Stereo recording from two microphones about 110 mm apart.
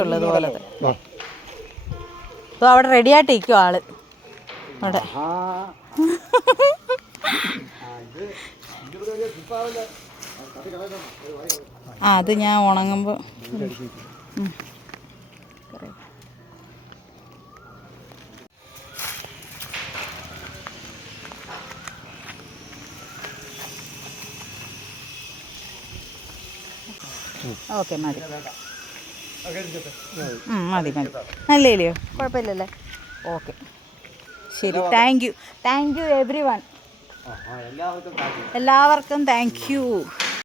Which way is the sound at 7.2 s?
10° right (ahead or behind).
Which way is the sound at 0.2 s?
40° left (ahead or behind).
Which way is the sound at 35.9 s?
20° left (ahead or behind).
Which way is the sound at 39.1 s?
5° left (ahead or behind).